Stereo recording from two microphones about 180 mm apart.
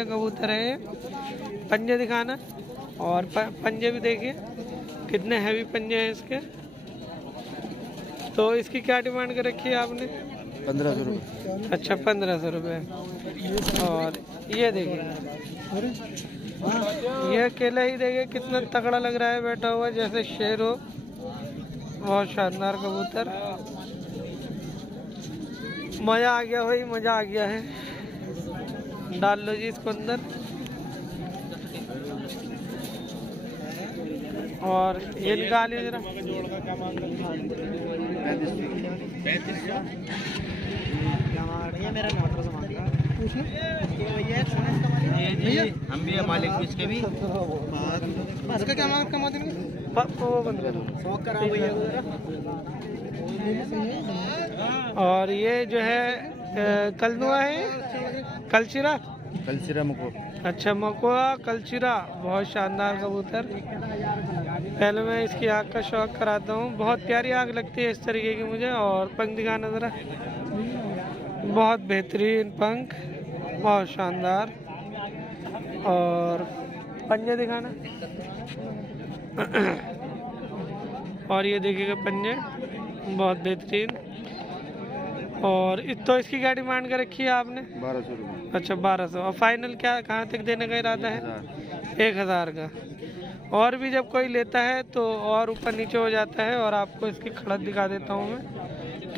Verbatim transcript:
कबूतर है, पंजे दिखाना। और पंजे भी देखिए कितने हैवी पंजे हैं इसके। तो इसकी क्या डिमांड कर रखी है आपने? पंद्रह सौ रुपये। अच्छा, पंद्रह सौ रुपये। और ये देखिए, ये अकेला ही देखिए कितना तगड़ा लग रहा है, बैठा हुआ जैसे शेर हो। बहुत शानदार कबूतर, मजा आ गया भाई, मजा आ गया है। डाल लो जी इसको अंदर। और ये निकालिए जरा। हम भी मालिक इसके भी इसका क्या मांग कमा देंगे? वो बंद करो। और ये जो है कलनुआ है, कलचिरा कलचिरा मकोआ। अच्छा, मकोआ कलचिरा, बहुत शानदार कबूतर। पहले मैं इसकी आँख का शौक कराता हूँ, बहुत प्यारी आँख लगती है इस तरीके की मुझे। और पंख दिखाना ज़रा, बहुत बेहतरीन पंख, बहुत शानदार। और पंजे दिखाना। और ये देखिएगा पंजे, बहुत बेहतरीन। और तो इसकी क्या डिमांड कर रखी है आपने? बारह सौ रुपये। अच्छा, बारह सौ। और फाइनल क्या, कहाँ तक देने का इरादा है? एक हज़ार का। और भी जब कोई लेता है तो और ऊपर नीचे हो जाता है। और आपको इसकी खड़क दिखा देता हूँ मैं।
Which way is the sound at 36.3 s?
45° left (ahead or behind).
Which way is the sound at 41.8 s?
50° left (ahead or behind).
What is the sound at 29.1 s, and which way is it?
Speech, centre (ahead or behind).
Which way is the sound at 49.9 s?
10° left (ahead or behind).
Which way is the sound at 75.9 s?
Centre (ahead or behind).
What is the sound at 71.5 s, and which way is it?
Speech, centre (ahead or behind).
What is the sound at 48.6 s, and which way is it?
Speech, 60° left (ahead or behind).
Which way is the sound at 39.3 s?
55° left (ahead or behind).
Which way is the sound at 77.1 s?
15° left (ahead or behind).